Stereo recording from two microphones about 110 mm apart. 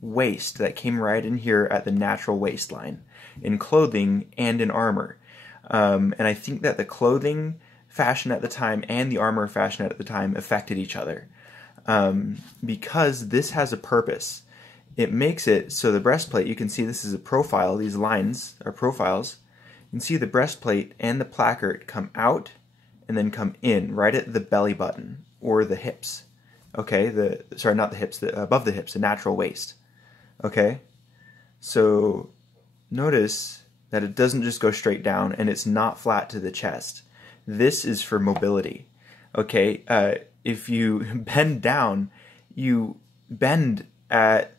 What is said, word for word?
waist that came right in here at the natural waistline, in clothing and in armor. Um, and I think that the clothing fashion at the time and the armor fashion at the time affected each other. Um, because this has a purpose. It makes it so the breastplate, you can see this is a profile, these lines are profiles. You can see the breastplate and the placard come out and then come in right at the belly button or the hips. Okay, the sorry, not the hips, the, above the hips, the natural waist. Okay, so notice that it doesn't just go straight down and it's not flat to the chest. This is for mobility. Okay, uh, if you bend down, you bend at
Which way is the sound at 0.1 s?
25° left (ahead or behind).